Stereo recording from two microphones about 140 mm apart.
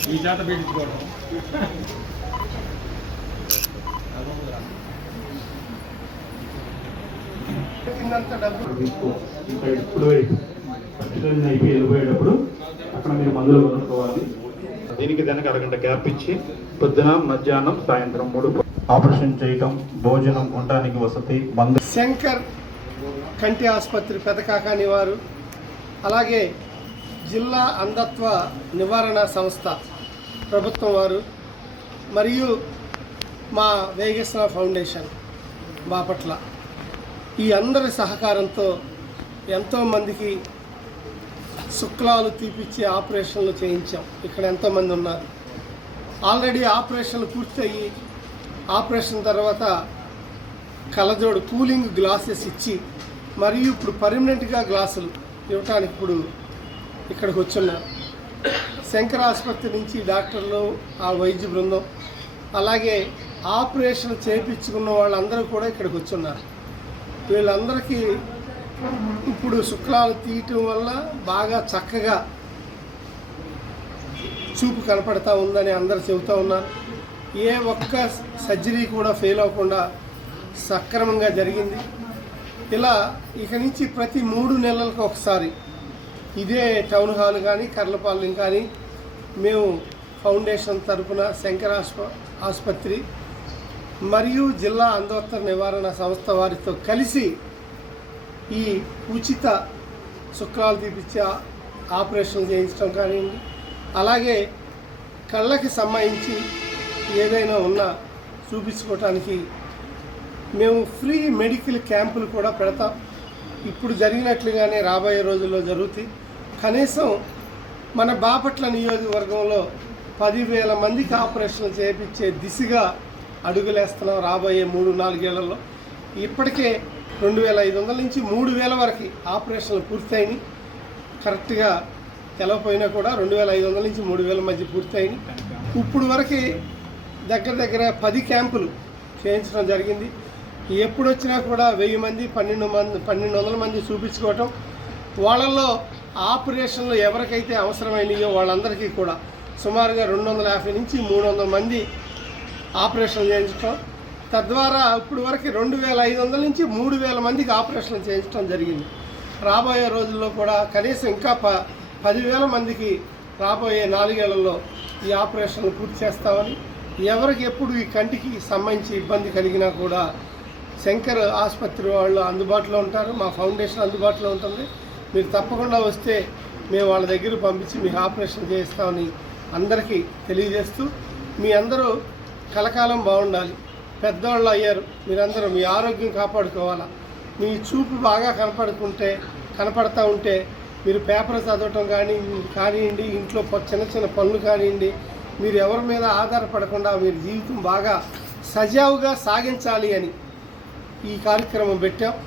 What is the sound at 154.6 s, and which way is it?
A man's voice, 10° right (ahead or behind).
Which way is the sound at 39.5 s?
45° right (ahead or behind).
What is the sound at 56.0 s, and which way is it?
Speech, 35° right (ahead or behind).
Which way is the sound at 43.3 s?
10° right (ahead or behind).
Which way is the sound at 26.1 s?
35° right (ahead or behind).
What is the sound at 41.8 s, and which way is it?
Speech, 45° right (ahead or behind).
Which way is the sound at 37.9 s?
10° right (ahead or behind).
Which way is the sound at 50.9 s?
10° right (ahead or behind).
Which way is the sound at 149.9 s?
50° right (ahead or behind).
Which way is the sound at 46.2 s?
15° right (ahead or behind).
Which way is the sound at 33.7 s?
15° right (ahead or behind).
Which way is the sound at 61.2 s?
40° right (ahead or behind).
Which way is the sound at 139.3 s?
50° right (ahead or behind).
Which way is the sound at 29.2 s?
10° right (ahead or behind).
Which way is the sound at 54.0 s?
15° right (ahead or behind).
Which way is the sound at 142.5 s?
10° right (ahead or behind).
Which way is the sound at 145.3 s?
5° right (ahead or behind).